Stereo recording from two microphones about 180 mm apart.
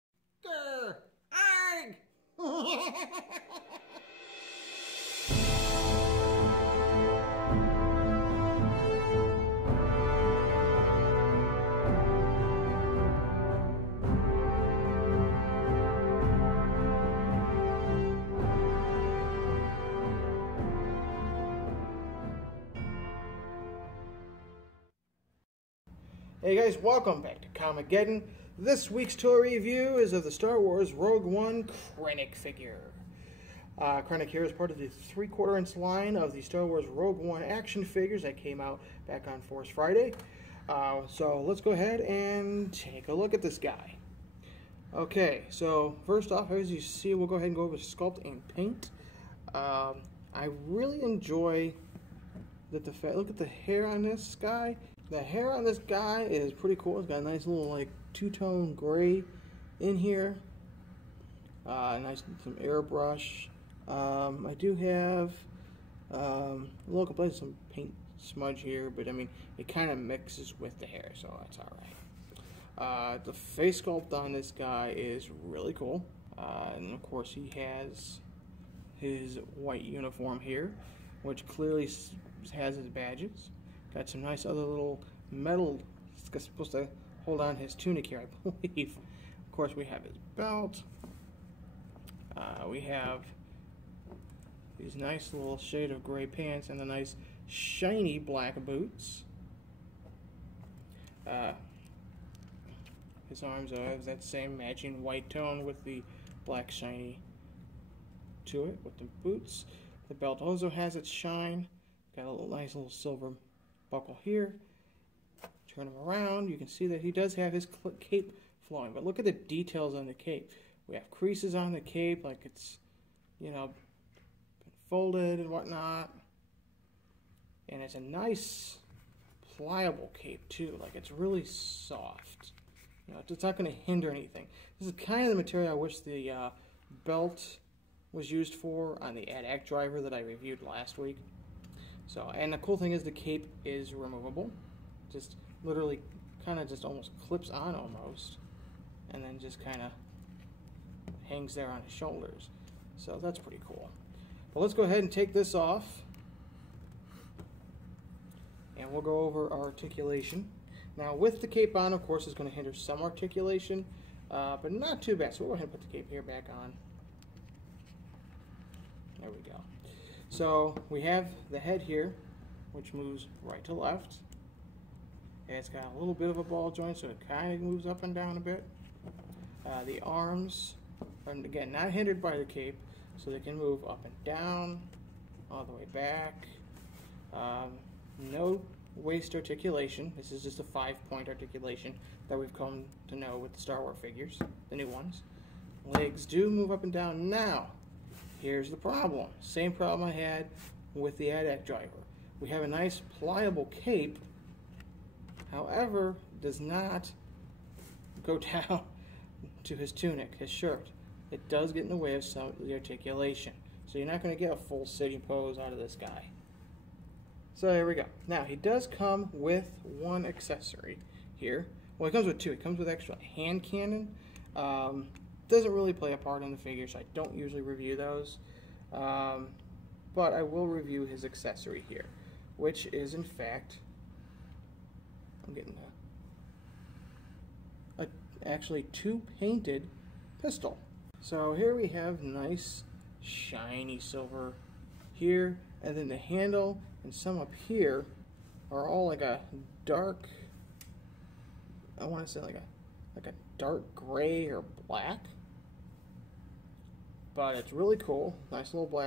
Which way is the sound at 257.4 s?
30° right (ahead or behind).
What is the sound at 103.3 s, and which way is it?
Speech, 40° right (ahead or behind).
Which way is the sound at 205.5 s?
35° right (ahead or behind).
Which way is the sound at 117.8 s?
40° right (ahead or behind).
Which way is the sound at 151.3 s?
35° right (ahead or behind).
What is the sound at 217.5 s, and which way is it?
Speech, 30° right (ahead or behind).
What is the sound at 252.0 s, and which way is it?
Speech, 25° right (ahead or behind).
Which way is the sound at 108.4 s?
40° right (ahead or behind).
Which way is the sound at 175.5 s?
35° right (ahead or behind).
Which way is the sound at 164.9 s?
35° right (ahead or behind).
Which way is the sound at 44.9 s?
40° right (ahead or behind).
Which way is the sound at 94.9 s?
45° right (ahead or behind).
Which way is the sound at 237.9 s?
30° right (ahead or behind).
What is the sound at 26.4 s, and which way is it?
Speech, 40° right (ahead or behind).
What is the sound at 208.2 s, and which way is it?
Speech, 40° right (ahead or behind).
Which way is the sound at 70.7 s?
35° right (ahead or behind).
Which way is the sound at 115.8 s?
35° right (ahead or behind).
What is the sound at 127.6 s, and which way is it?
Speech, 35° right (ahead or behind).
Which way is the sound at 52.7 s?
35° right (ahead or behind).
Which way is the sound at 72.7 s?
35° right (ahead or behind).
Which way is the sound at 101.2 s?
50° right (ahead or behind).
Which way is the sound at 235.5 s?
25° right (ahead or behind).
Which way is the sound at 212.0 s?
40° right (ahead or behind).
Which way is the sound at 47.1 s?
40° right (ahead or behind).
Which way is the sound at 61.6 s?
35° right (ahead or behind).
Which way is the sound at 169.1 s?
30° right (ahead or behind).